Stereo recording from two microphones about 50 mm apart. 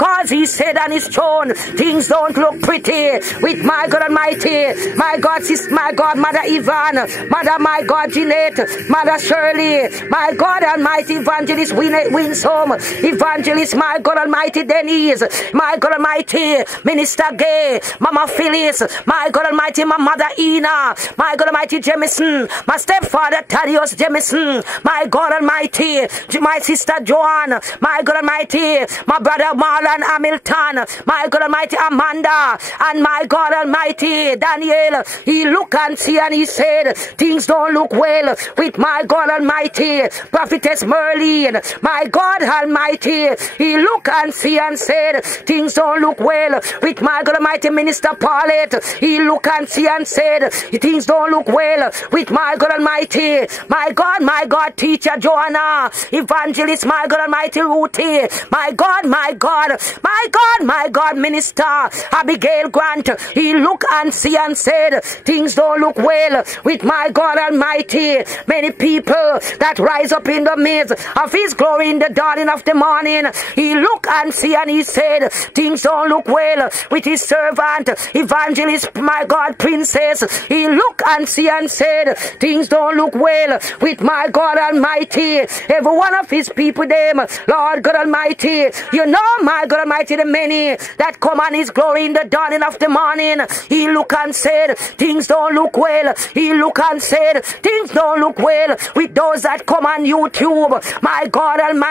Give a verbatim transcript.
cause he said on his throne, things don't look pretty with my God Almighty. My God, sis, my God, Mother Yvonne, Mother, my God, Jeanette, Mother Shirley, my God Almighty, Evangelist Winsome, Evangelist, my God Almighty, Denise, my God Almighty, Minister Gay, Mama Phyllis, my God Almighty, my Mother Ina, my God Almighty, Jemison, my stepfather Thaddeus Jemison, my God Almighty, my sister Joanne, my God Almighty, my brother Marlon Hamilton, my God Almighty, Amanda, and my God Almighty, Daniel. He looked and see and he said, things don't look well with my God Almighty, Prophetess Merlin, my God Almighty. He looked and see and said, things don't look well with my God Almighty, Minister Paulette. He looked and see and said, things don't look well with my God Almighty, my God, my God, Teacher Joanna, Evangelist, my God Almighty, Ruthie, my God, my God, my God, my God, Minister Abigail Grant. He looked and see and said, things don't look well with my God Almighty. Many people that rise up in the midst of his glory in the dawning of the morning. He looked and see and he said, things don't look well with his servant, Evangelist, my God, Princess. He looked and see and said, things don't look well with my God Almighty. Every one of his people, them, Lord God Almighty, you know, my God Almighty, the many that come on his glory in the dawning of the morning. He looked and said, things don't look well. He looked and said, things don't look well with those that come on YouTube, my God Almighty.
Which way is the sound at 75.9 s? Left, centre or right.
Right.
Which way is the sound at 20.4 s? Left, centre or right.
Right.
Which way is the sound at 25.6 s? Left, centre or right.
Right.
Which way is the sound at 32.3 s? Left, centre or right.
Right.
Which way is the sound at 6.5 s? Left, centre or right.
Right.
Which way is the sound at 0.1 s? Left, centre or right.
Right.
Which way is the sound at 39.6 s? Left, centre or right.
Right.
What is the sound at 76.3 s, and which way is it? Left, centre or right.
Speech, right.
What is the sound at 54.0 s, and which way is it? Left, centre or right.
Speech, right.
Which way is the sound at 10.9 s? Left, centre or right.
Right.